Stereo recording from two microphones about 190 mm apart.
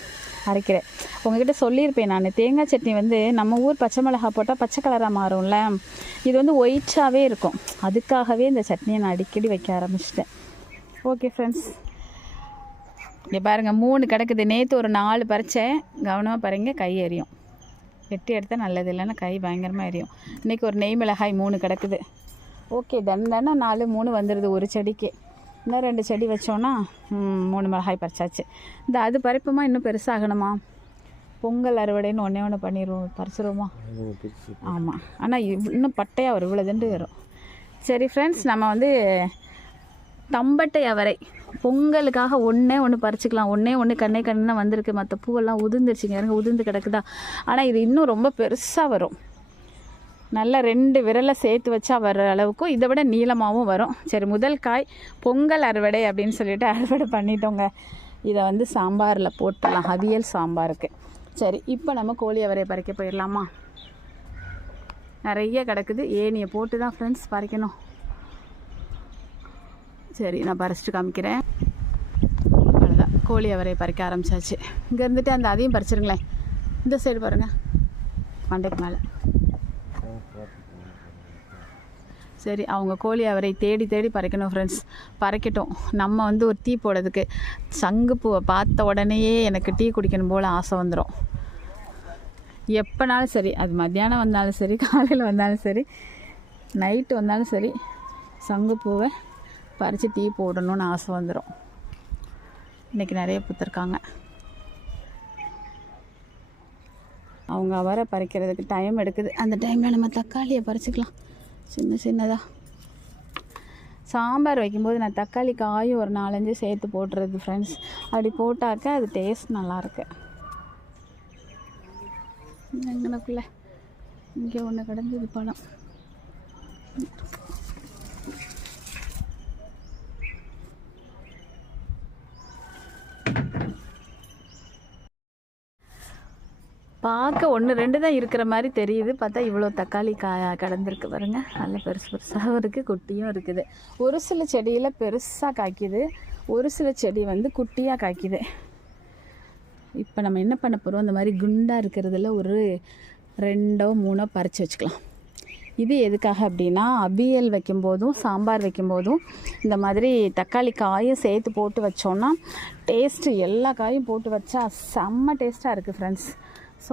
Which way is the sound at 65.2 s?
10° right (ahead or behind).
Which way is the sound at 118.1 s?
15° right (ahead or behind).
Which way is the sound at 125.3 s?
40° right (ahead or behind).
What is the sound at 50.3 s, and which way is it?
Speech, 5° right (ahead or behind).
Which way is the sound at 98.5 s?
35° right (ahead or behind).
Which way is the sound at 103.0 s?
5° right (ahead or behind).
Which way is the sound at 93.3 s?
30° right (ahead or behind).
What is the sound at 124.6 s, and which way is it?
A woman's voice, 20° right (ahead or behind).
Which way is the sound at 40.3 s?
Centre (ahead or behind).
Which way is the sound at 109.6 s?
30° right (ahead or behind).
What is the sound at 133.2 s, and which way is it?
Door, 50° left (ahead or behind).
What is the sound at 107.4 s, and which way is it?
Speech, 5° right (ahead or behind).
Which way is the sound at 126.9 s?
20° right (ahead or behind).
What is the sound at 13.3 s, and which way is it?
Speech, centre (ahead or behind).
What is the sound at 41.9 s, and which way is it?
A woman's voice, 5° left (ahead or behind).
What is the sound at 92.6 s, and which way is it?
Speech, 5° right (ahead or behind).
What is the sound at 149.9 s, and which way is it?
A woman's voice, 30° right (ahead or behind).